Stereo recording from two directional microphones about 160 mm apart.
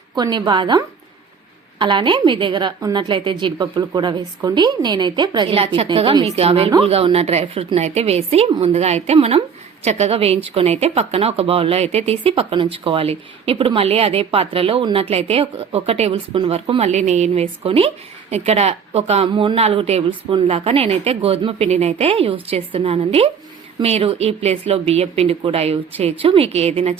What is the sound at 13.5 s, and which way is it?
A woman's voice, 30° right (ahead or behind).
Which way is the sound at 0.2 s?
25° right (ahead or behind).